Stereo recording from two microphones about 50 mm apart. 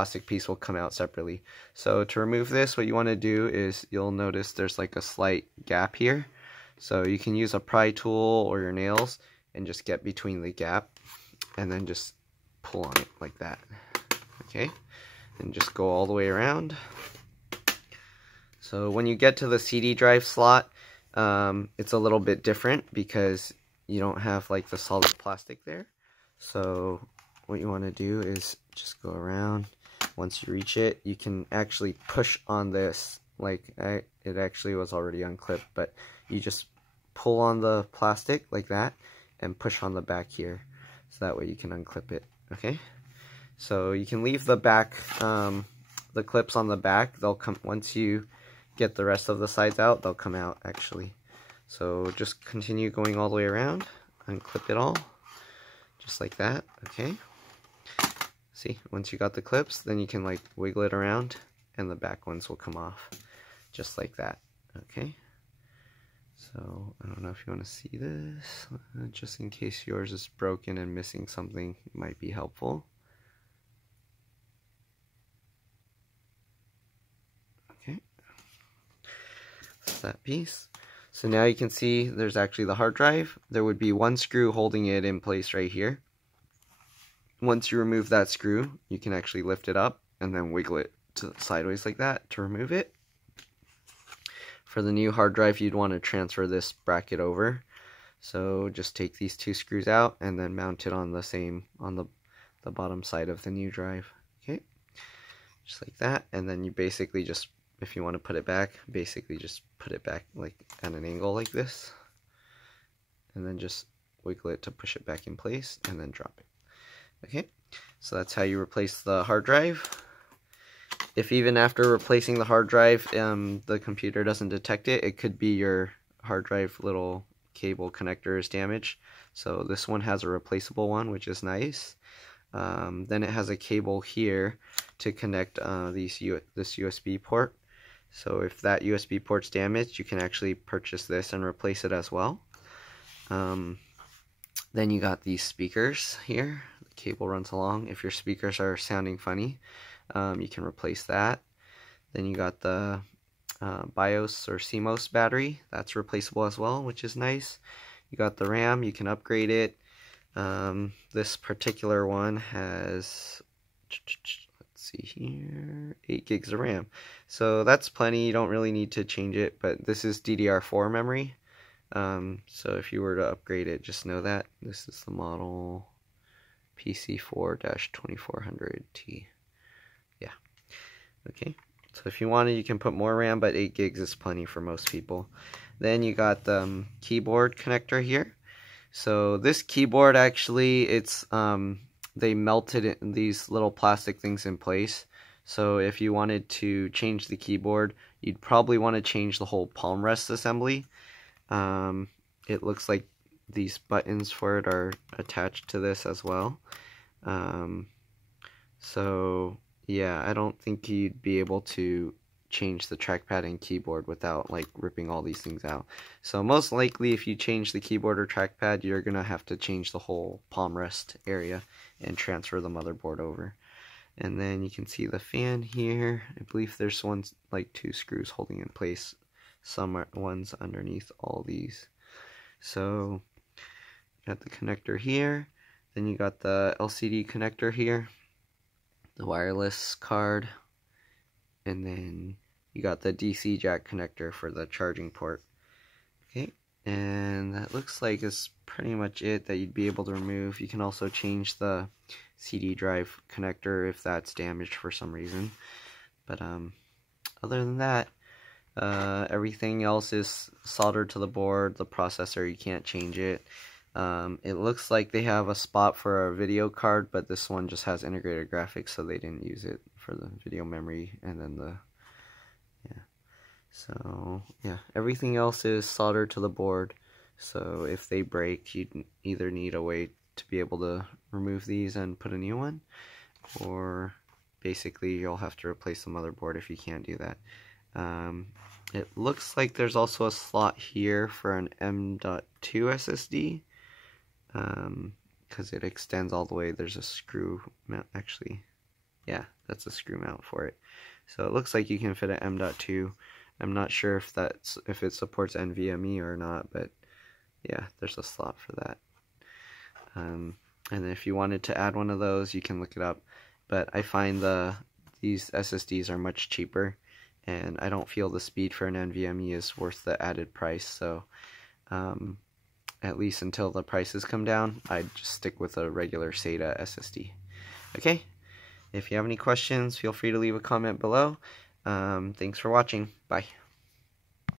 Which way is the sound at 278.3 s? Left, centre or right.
Left.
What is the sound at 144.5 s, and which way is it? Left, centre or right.
Speech, centre.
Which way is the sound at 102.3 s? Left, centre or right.
Centre.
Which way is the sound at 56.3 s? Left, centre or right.
Centre.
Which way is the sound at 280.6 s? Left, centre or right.
Centre.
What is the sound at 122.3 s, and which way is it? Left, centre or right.
Speech, centre.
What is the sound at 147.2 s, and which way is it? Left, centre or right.
Speech, centre.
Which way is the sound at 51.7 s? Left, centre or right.
Left.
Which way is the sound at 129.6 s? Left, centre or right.
Centre.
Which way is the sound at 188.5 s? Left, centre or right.
Centre.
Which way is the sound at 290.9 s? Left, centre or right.
Centre.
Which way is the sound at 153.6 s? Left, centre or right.
Left.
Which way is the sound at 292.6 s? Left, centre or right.
Centre.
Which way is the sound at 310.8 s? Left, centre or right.
Centre.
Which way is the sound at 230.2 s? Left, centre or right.
Centre.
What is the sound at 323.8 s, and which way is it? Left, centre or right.
Speech, centre.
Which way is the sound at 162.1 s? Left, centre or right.
Centre.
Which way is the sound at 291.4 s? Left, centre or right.
Left.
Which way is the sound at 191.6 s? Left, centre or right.
Centre.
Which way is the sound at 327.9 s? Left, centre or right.
Left.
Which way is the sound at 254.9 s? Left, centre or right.
Right.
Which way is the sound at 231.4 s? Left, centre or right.
Centre.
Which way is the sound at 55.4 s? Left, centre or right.
Left.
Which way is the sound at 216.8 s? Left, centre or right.
Centre.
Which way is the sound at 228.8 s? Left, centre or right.
Centre.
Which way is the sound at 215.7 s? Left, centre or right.
Centre.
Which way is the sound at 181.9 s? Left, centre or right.
Right.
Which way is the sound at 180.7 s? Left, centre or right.
Right.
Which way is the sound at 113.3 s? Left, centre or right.
Centre.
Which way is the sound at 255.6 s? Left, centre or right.
Centre.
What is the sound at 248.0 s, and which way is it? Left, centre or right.
Speech, centre.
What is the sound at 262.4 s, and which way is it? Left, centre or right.
Speech, centre.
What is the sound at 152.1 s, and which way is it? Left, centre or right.
Speech, centre.